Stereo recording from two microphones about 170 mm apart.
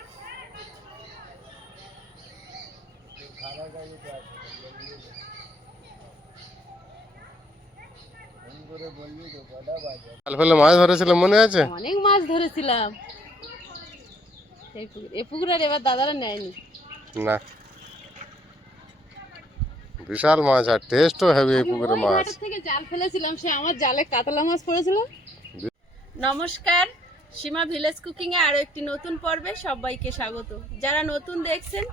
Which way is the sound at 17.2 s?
10° right (ahead or behind).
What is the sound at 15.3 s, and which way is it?
Speech, 30° left (ahead or behind).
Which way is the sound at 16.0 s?
25° left (ahead or behind).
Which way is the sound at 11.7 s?
30° left (ahead or behind).